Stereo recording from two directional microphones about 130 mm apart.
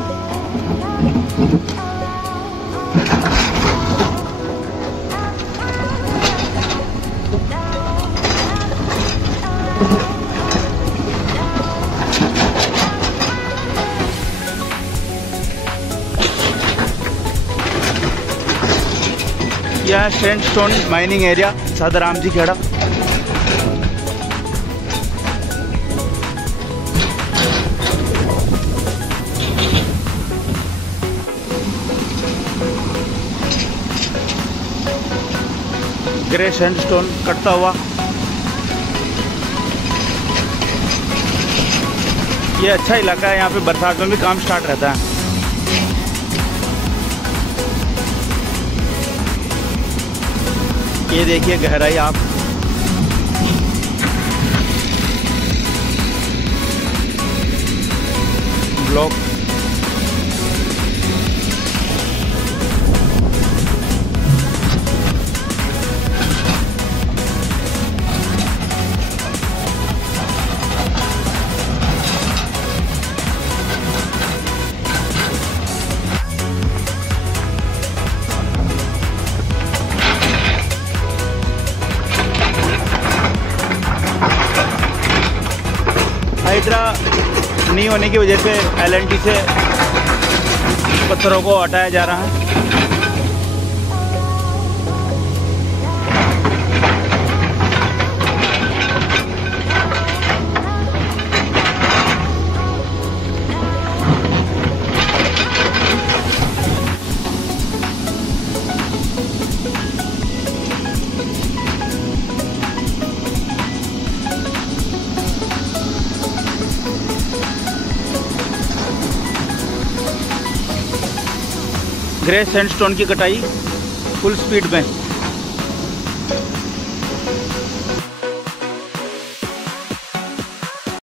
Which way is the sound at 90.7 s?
Centre (ahead or behind).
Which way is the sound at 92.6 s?
10° right (ahead or behind).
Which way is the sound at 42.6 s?
10° right (ahead or behind).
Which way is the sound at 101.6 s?
Centre (ahead or behind).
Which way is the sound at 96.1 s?
Centre (ahead or behind).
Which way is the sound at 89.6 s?
25° left (ahead or behind).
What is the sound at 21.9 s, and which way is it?
Speech, 5° left (ahead or behind).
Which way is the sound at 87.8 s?
5° left (ahead or behind).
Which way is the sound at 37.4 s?
Centre (ahead or behind).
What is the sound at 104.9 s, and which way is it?
Printer, 5° right (ahead or behind).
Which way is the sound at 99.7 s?
Centre (ahead or behind).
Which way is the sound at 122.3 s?
5° right (ahead or behind).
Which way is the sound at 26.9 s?
35° right (ahead or behind).